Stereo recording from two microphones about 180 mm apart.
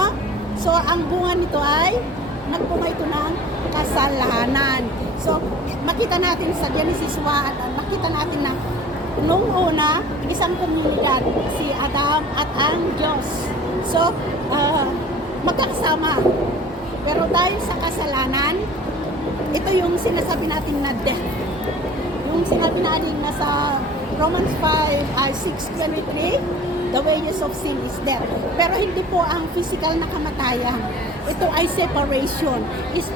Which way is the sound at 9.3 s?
25° right (ahead or behind).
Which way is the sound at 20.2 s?
20° right (ahead or behind).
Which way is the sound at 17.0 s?
25° right (ahead or behind).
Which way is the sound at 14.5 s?
20° right (ahead or behind).